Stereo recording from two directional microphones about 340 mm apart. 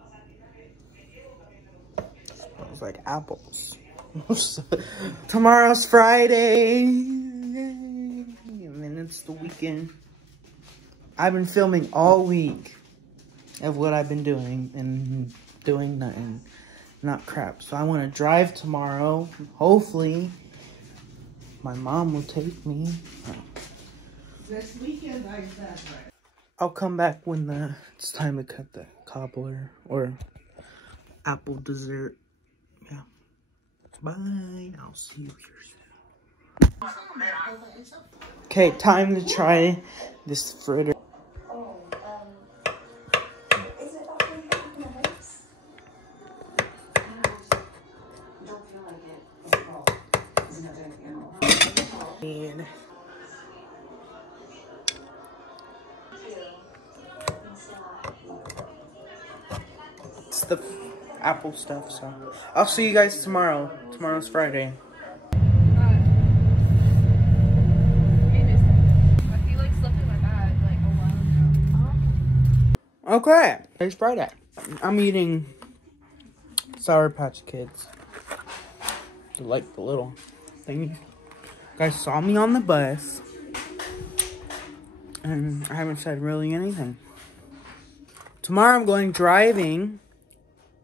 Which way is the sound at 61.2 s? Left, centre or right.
Centre.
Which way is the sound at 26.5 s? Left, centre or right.
Centre.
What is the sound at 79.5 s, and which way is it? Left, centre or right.
Speech, centre.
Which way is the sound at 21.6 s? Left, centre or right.
Centre.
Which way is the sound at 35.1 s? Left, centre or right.
Centre.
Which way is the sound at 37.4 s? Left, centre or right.
Centre.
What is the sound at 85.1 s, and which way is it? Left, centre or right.
Speech, centre.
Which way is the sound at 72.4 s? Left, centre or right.
Centre.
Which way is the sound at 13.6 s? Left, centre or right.
Centre.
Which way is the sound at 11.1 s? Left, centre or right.
Centre.